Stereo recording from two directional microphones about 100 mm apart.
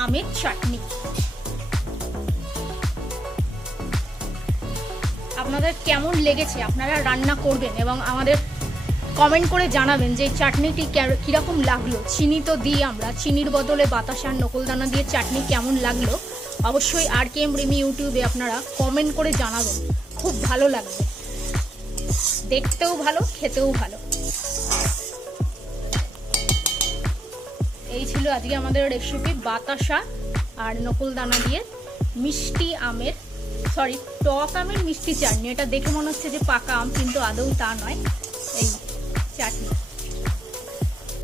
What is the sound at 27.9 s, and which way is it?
Music, 5° right (ahead or behind).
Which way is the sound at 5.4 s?
5° right (ahead or behind).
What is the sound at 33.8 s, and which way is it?
Speech, 10° right (ahead or behind).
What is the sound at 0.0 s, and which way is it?
Speech, 5° right (ahead or behind).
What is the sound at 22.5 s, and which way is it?
Music, 5° right (ahead or behind).